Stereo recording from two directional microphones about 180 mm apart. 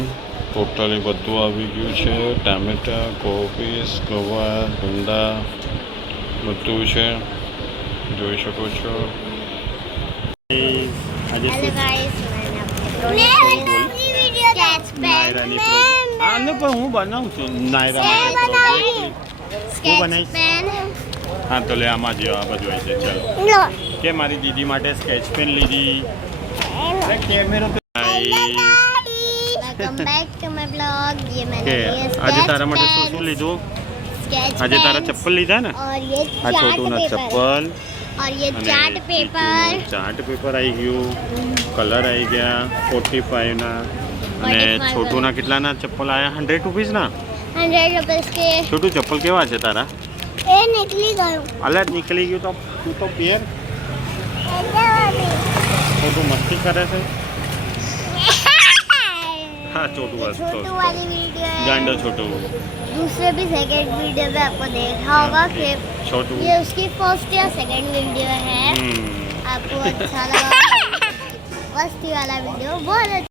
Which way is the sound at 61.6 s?
5° left (ahead or behind).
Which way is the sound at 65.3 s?
15° right (ahead or behind).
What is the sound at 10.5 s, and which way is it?
Speech, 25° left (ahead or behind).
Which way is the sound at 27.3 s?
30° left (ahead or behind).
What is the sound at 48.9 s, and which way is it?
Speech, 5° right (ahead or behind).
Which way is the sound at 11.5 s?
10° left (ahead or behind).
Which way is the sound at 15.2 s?
20° left (ahead or behind).